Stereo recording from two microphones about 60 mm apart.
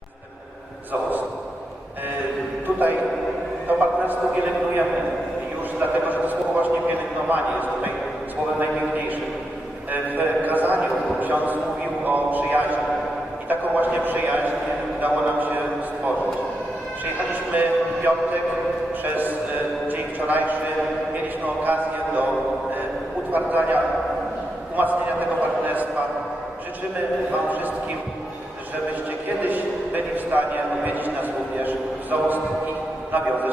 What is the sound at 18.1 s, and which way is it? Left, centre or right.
A man's voice, right.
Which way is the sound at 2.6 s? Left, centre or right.
Right.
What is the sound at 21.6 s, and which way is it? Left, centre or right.
A man's voice, right.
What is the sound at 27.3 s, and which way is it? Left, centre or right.
A man's voice, right.